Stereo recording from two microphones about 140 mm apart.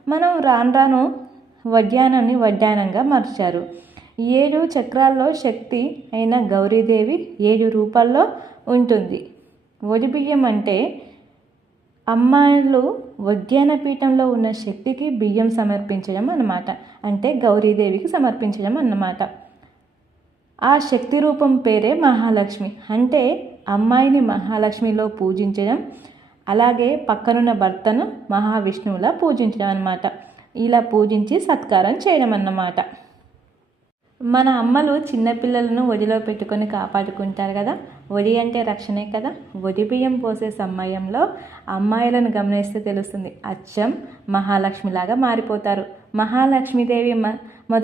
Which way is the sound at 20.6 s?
30° right (ahead or behind).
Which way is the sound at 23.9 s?
25° right (ahead or behind).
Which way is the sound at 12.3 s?
30° right (ahead or behind).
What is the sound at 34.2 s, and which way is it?
A woman's voice, 25° right (ahead or behind).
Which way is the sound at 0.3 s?
25° right (ahead or behind).